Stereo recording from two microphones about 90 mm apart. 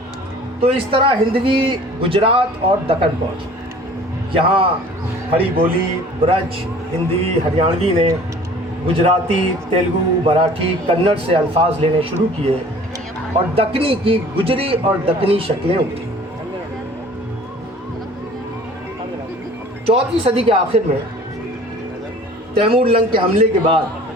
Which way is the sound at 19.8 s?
90° right.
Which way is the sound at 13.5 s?
90° right.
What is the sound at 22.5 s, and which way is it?
A man's voice, 90° right.